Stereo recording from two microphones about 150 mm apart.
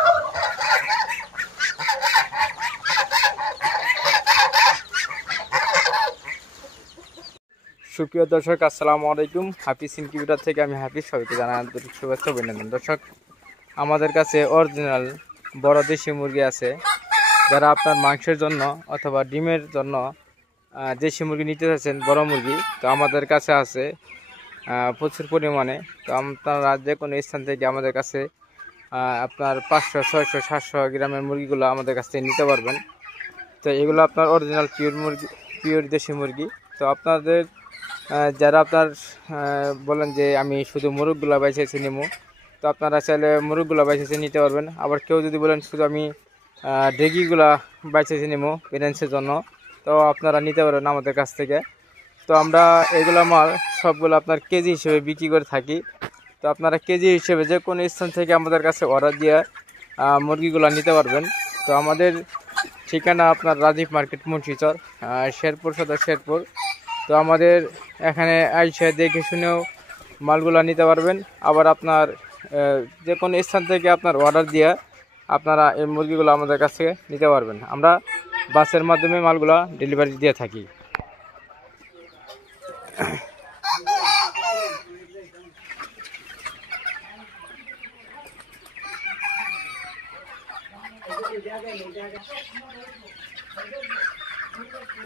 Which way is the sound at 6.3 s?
5° right (ahead or behind).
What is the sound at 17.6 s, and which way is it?
Chicken, 5° right (ahead or behind).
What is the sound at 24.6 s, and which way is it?
Speech, 5° right (ahead or behind).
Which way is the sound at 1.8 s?
30° right (ahead or behind).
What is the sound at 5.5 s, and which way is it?
Goose, 15° right (ahead or behind).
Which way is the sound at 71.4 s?
Centre (ahead or behind).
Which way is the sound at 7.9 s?
5° right (ahead or behind).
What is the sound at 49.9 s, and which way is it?
Speech, 15° right (ahead or behind).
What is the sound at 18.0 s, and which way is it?
Speech, 5° right (ahead or behind).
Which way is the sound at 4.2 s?
20° right (ahead or behind).